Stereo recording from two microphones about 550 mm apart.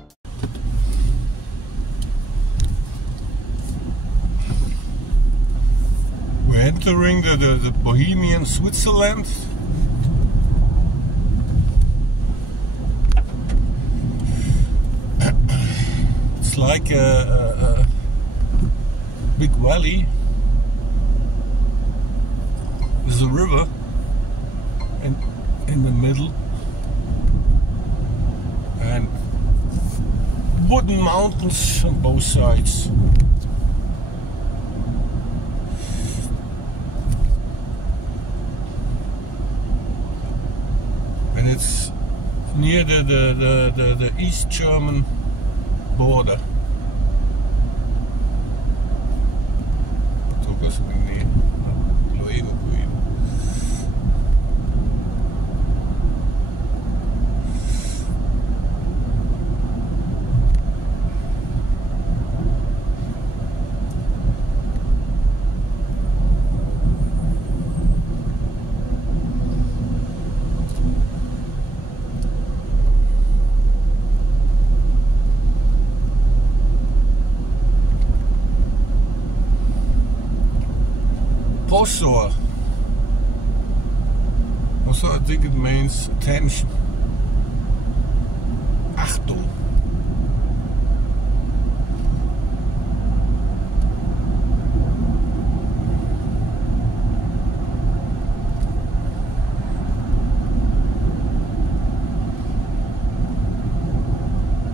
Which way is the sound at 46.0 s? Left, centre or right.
Left.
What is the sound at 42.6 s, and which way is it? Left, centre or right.
A man's voice, left.